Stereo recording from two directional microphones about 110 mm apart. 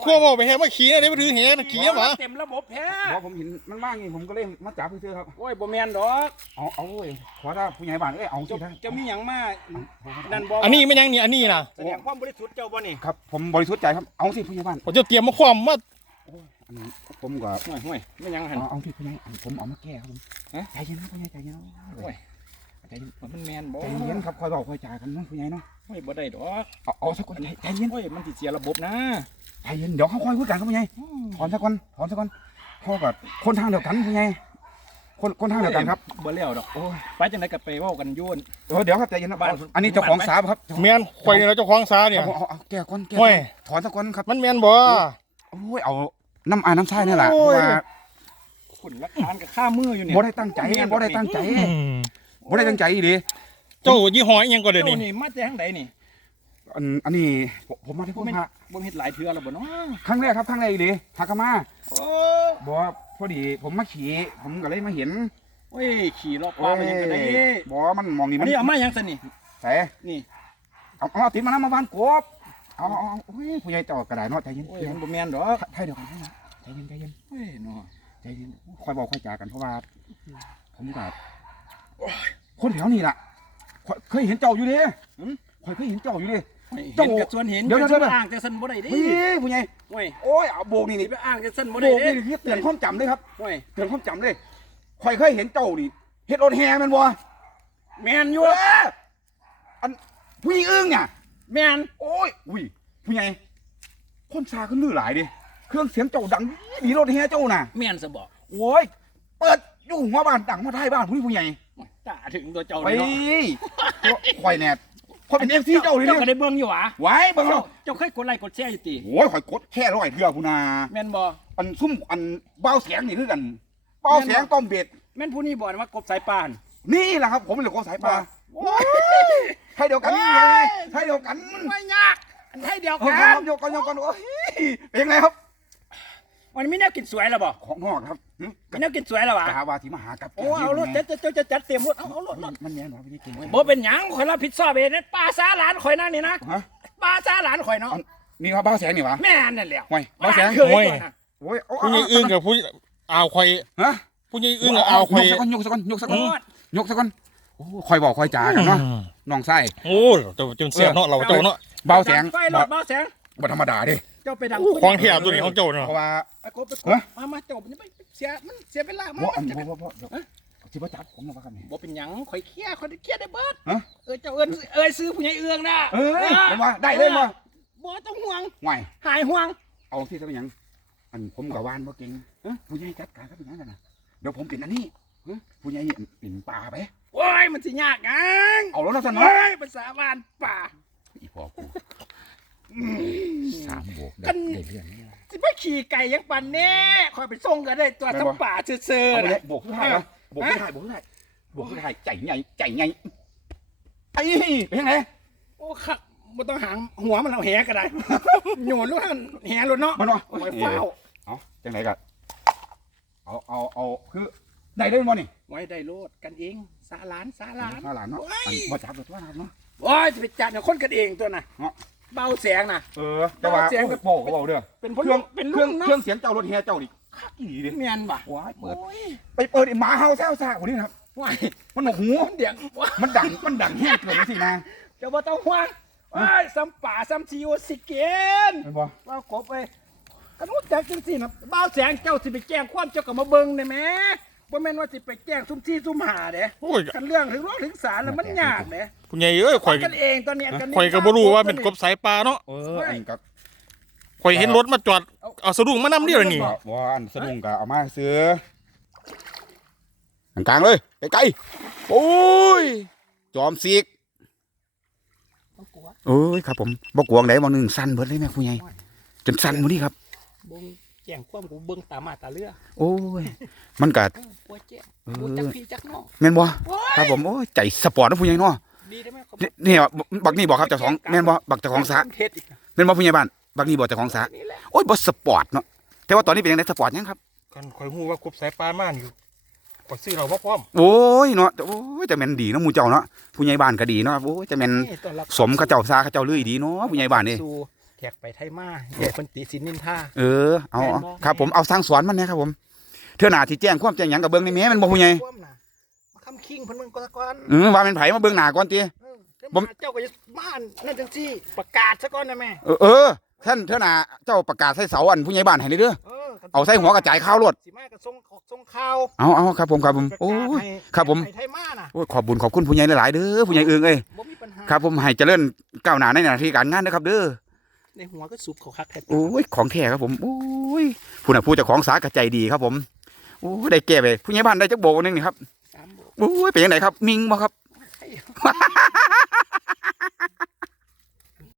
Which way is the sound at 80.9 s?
45° left (ahead or behind).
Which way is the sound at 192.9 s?
45° left (ahead or behind).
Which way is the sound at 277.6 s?
10° left (ahead or behind).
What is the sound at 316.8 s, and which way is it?
Speech, 60° left (ahead or behind).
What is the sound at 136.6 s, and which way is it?
A man's voice, 45° left (ahead or behind).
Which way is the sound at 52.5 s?
30° left (ahead or behind).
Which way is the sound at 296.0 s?
15° left (ahead or behind).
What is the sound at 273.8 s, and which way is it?
Speech, 10° left (ahead or behind).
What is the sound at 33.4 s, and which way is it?
Speech, 30° left (ahead or behind).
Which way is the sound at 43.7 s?
35° left (ahead or behind).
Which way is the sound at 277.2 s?
25° left (ahead or behind).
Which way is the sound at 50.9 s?
35° left (ahead or behind).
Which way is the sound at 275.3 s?
45° left (ahead or behind).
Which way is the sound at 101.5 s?
45° left (ahead or behind).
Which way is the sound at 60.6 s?
40° left (ahead or behind).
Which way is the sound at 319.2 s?
45° left (ahead or behind).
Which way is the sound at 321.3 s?
35° left (ahead or behind).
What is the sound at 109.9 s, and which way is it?
Speech, 35° left (ahead or behind).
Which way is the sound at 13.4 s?
40° left (ahead or behind).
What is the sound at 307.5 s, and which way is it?
Speech, 50° left (ahead or behind).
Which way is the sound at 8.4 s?
70° left (ahead or behind).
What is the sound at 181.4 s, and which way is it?
Speech, 40° left (ahead or behind).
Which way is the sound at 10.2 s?
50° left (ahead or behind).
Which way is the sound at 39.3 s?
40° left (ahead or behind).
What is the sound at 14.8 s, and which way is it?
Speech, 55° left (ahead or behind).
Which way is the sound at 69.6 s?
35° left (ahead or behind).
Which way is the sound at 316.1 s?
40° left (ahead or behind).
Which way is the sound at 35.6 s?
40° left (ahead or behind).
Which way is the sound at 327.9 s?
40° left (ahead or behind).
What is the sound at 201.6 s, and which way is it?
Speech, 40° left (ahead or behind).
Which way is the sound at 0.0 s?
80° left.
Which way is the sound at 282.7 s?
5° right (ahead or behind).